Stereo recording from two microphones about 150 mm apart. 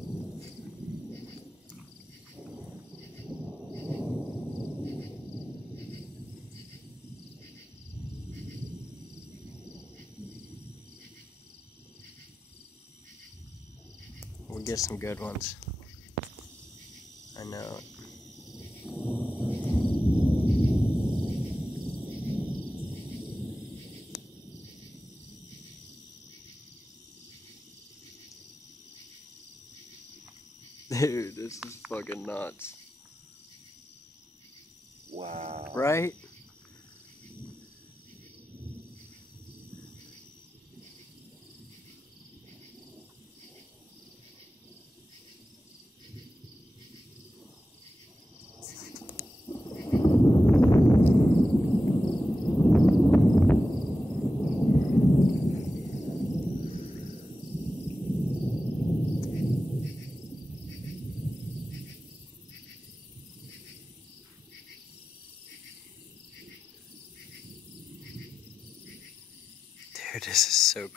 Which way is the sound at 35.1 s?
45° right (ahead or behind).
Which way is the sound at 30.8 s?
20° left (ahead or behind).